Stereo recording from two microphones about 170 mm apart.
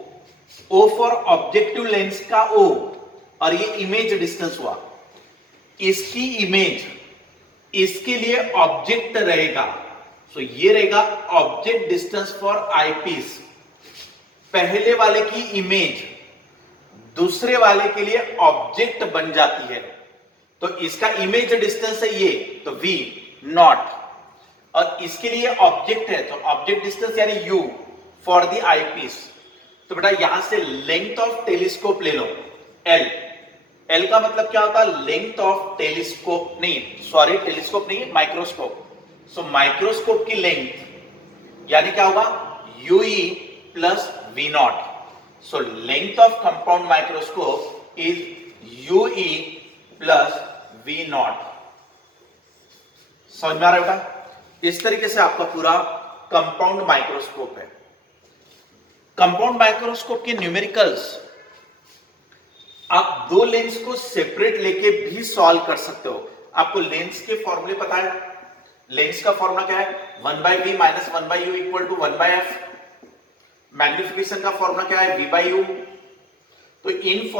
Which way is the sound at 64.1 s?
15° left (ahead or behind).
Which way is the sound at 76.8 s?
15° left (ahead or behind).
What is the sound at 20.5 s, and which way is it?
A man's voice, 5° left (ahead or behind).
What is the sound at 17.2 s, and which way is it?
A man's voice, 10° left (ahead or behind).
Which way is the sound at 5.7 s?
5° left (ahead or behind).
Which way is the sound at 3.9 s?
Centre (ahead or behind).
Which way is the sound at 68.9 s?
20° left (ahead or behind).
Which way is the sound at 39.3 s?
5° left (ahead or behind).